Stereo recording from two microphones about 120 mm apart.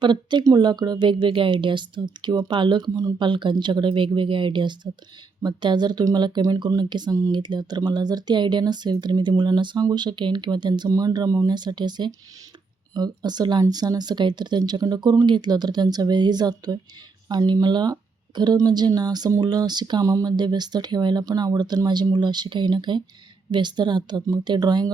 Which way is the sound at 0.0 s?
40° right (ahead or behind).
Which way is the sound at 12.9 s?
35° right (ahead or behind).